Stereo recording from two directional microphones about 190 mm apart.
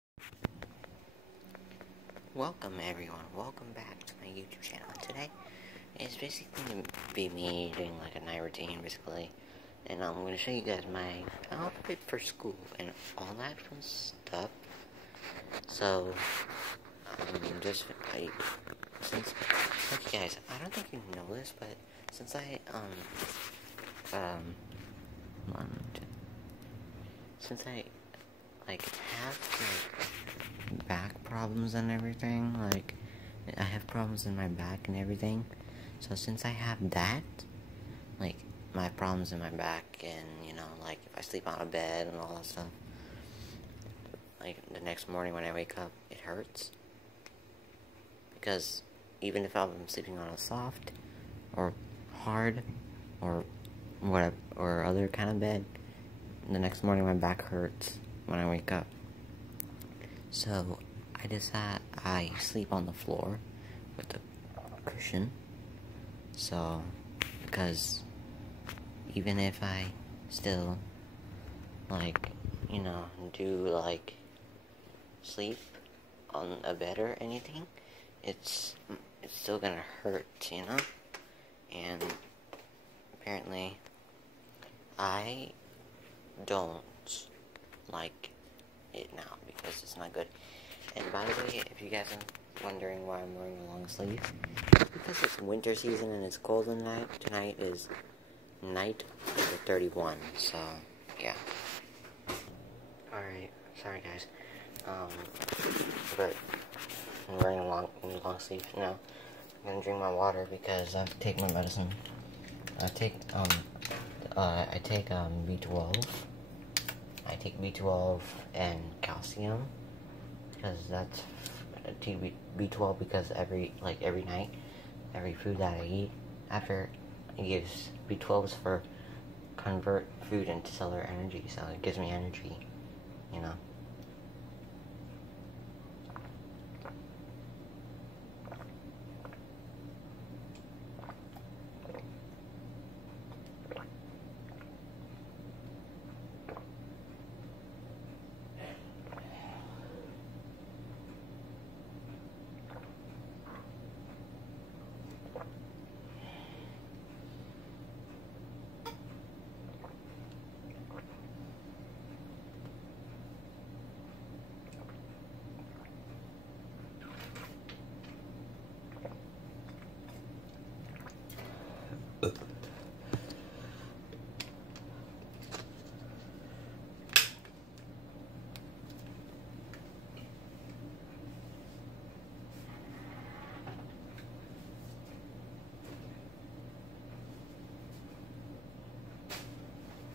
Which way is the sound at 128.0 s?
5° left (ahead or behind).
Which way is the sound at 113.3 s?
55° left (ahead or behind).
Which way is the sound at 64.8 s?
15° right (ahead or behind).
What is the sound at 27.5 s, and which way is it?
Speech, 10° left (ahead or behind).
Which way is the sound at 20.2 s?
Centre (ahead or behind).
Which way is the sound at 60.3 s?
Centre (ahead or behind).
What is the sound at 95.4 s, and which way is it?
Speech, 15° left (ahead or behind).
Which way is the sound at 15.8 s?
5° left (ahead or behind).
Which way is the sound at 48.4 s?
Centre (ahead or behind).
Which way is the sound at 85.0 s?
5° left (ahead or behind).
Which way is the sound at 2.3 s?
Centre (ahead or behind).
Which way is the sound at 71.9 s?
10° left (ahead or behind).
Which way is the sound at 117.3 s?
25° left (ahead or behind).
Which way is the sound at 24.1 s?
5° left (ahead or behind).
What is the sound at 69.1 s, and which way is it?
Speech, centre (ahead or behind).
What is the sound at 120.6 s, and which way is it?
Speech, 10° left (ahead or behind).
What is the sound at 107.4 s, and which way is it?
Speech, 5° right (ahead or behind).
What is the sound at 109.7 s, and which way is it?
Speech, 15° left (ahead or behind).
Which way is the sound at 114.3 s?
25° left (ahead or behind).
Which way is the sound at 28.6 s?
5° left (ahead or behind).